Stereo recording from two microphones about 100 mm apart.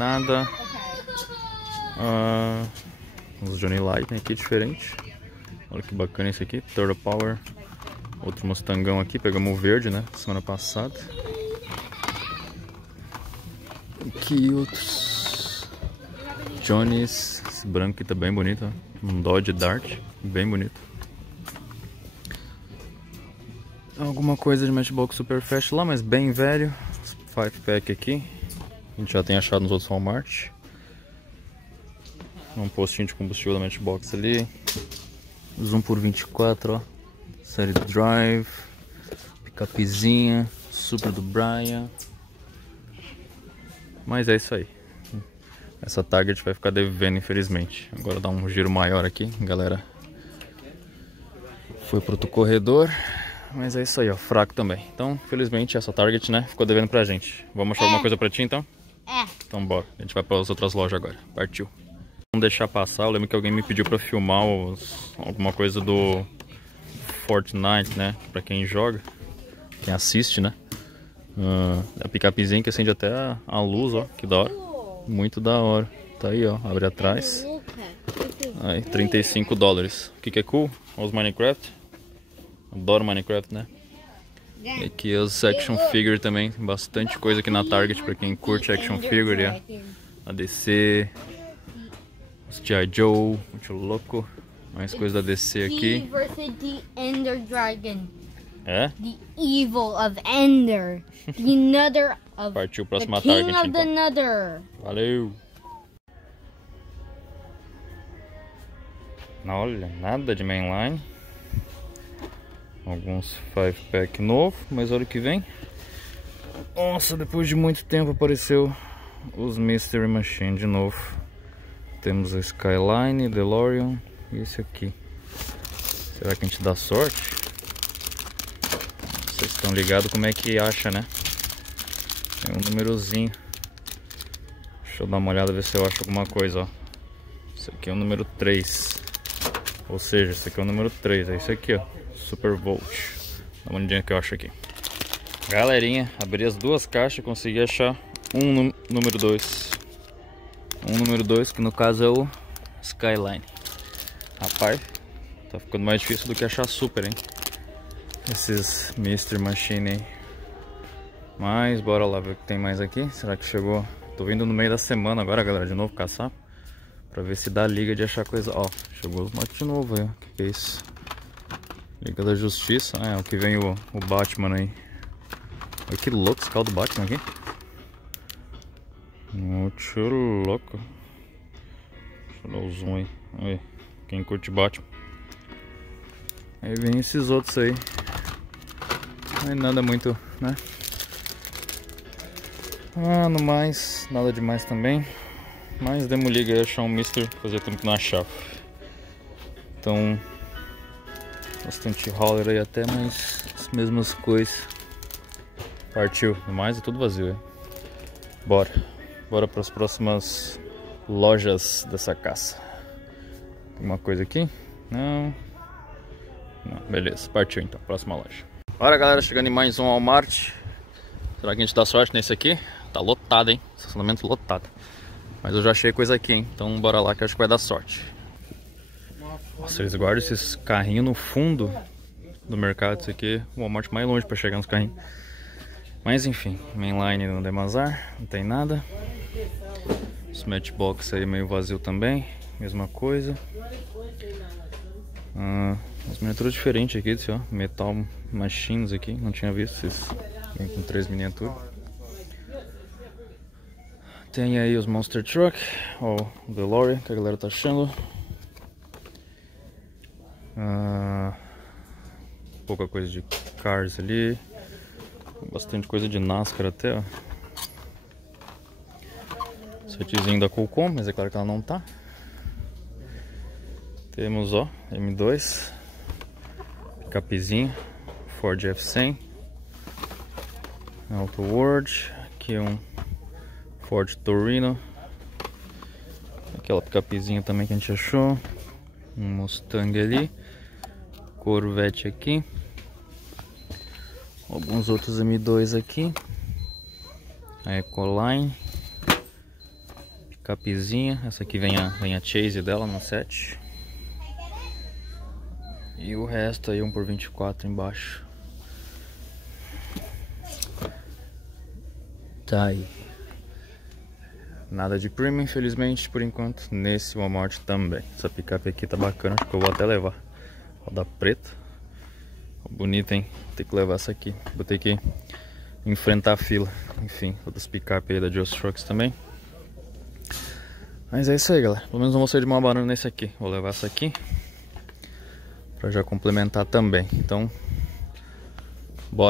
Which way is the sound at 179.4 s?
20° left (ahead or behind).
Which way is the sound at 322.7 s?
15° left (ahead or behind).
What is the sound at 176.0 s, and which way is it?
Speech, 30° left (ahead or behind).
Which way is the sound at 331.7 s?
65° left (ahead or behind).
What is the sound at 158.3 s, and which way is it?
Speech, 25° left (ahead or behind).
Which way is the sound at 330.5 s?
30° left (ahead or behind).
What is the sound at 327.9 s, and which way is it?
Speech, 15° left (ahead or behind).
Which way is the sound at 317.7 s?
20° left (ahead or behind).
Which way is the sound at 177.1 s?
20° left (ahead or behind).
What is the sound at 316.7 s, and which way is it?
Speech, 35° left (ahead or behind).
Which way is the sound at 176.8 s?
5° left (ahead or behind).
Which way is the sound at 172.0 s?
40° left (ahead or behind).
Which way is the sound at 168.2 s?
25° left (ahead or behind).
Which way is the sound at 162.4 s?
35° left (ahead or behind).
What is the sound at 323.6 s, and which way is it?
Speech, 30° left (ahead or behind).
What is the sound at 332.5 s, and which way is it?
Speech, 20° left (ahead or behind).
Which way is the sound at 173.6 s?
15° left (ahead or behind).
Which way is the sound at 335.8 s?
40° left (ahead or behind).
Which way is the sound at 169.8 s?
45° left (ahead or behind).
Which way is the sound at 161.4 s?
10° left (ahead or behind).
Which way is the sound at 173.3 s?
25° left (ahead or behind).